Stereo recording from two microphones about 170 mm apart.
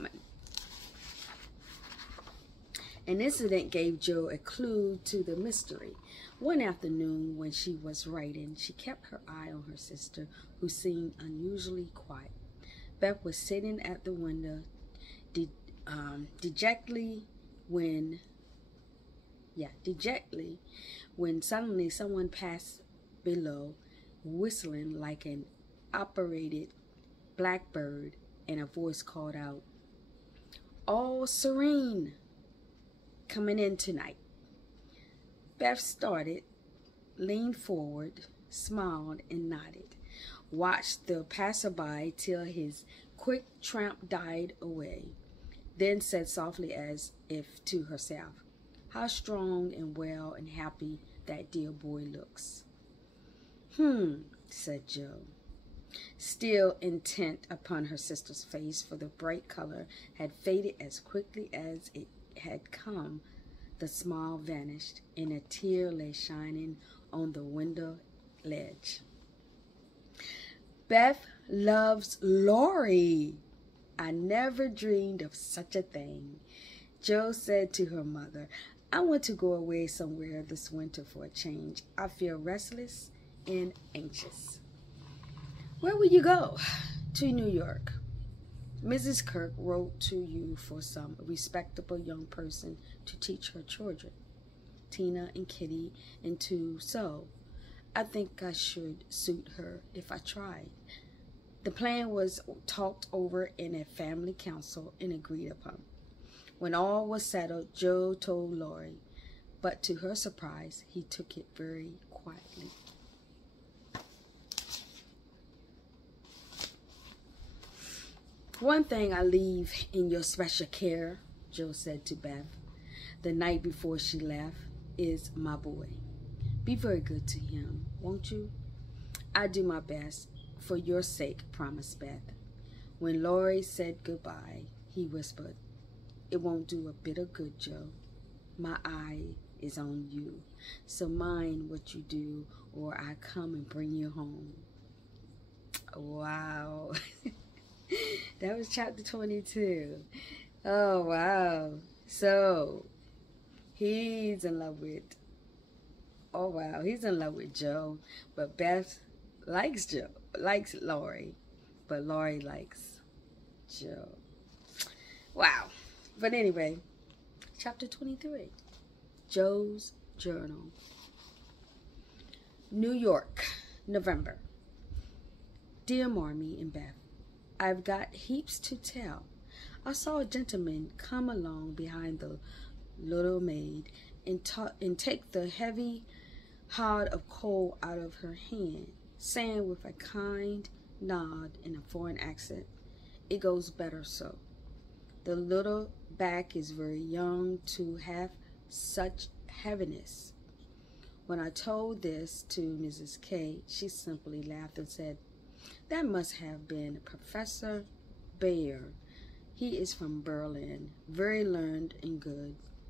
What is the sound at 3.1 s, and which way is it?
Speech, centre (ahead or behind).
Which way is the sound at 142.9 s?
Centre (ahead or behind).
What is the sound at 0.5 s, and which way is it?
Scissors, 15° left (ahead or behind).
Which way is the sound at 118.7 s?
Centre (ahead or behind).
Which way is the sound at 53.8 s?
5° left (ahead or behind).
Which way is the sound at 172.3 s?
Centre (ahead or behind).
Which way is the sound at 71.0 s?
Centre (ahead or behind).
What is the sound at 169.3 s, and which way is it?
Speech, 5° right (ahead or behind).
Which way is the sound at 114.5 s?
25° left (ahead or behind).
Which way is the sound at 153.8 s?
5° right (ahead or behind).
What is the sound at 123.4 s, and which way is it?
Speech, centre (ahead or behind).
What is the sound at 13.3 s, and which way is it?
Speech, centre (ahead or behind).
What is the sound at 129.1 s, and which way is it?
A woman's voice, centre (ahead or behind).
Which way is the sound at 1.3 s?
10° left (ahead or behind).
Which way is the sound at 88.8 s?
5° right (ahead or behind).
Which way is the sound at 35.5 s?
Centre (ahead or behind).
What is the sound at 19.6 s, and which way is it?
Speech, centre (ahead or behind).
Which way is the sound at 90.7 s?
Centre (ahead or behind).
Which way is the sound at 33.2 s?
Centre (ahead or behind).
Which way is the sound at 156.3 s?
5° right (ahead or behind).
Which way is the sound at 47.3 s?
Centre (ahead or behind).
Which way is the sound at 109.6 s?
Centre (ahead or behind).